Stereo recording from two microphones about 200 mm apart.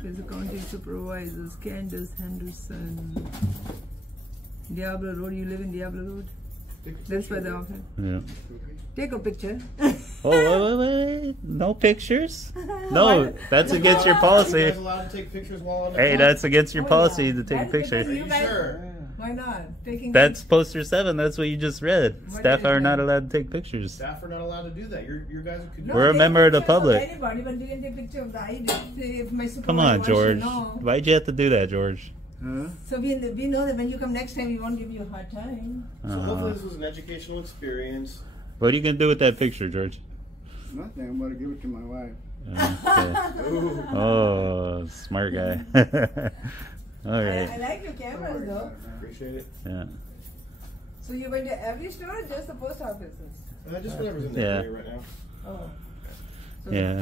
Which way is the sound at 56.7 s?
35° right (ahead or behind).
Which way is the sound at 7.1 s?
10° right (ahead or behind).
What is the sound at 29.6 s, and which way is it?
A man's voice, 40° right (ahead or behind).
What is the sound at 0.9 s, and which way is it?
Speech, 10° right (ahead or behind).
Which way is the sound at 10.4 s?
30° right (ahead or behind).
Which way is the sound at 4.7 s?
10° right (ahead or behind).